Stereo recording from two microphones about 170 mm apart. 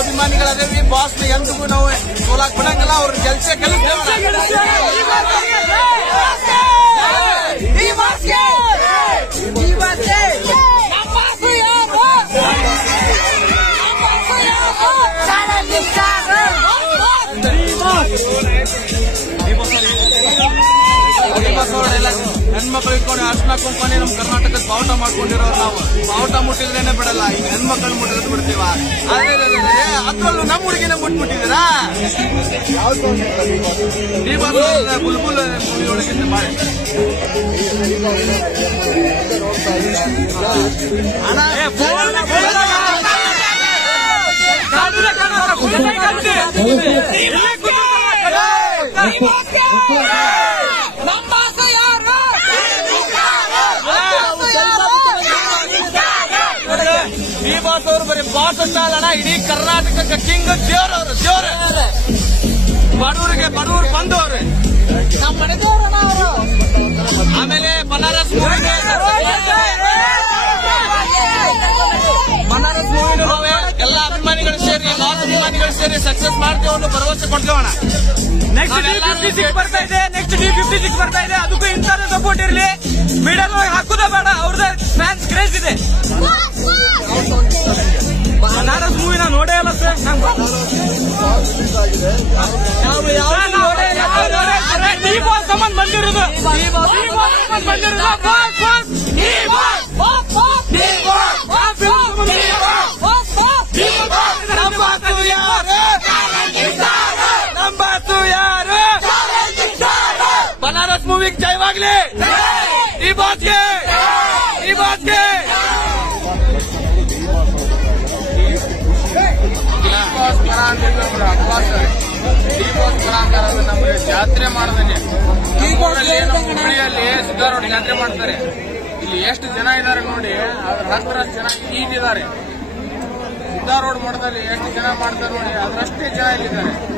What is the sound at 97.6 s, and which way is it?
Speech, 10° right (ahead or behind).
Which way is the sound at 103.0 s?
40° right (ahead or behind).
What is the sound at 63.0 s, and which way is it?
Speech, 10° right (ahead or behind).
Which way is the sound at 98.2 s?
5° right (ahead or behind).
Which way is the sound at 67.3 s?
10° right (ahead or behind).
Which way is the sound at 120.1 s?
10° right (ahead or behind).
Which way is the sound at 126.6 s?
10° right (ahead or behind).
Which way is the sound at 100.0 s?
35° right (ahead or behind).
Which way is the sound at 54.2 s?
25° right (ahead or behind).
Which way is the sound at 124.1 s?
10° right (ahead or behind).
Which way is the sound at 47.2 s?
45° right (ahead or behind).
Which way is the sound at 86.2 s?
20° left (ahead or behind).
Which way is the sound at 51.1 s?
35° right (ahead or behind).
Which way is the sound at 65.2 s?
30° right (ahead or behind).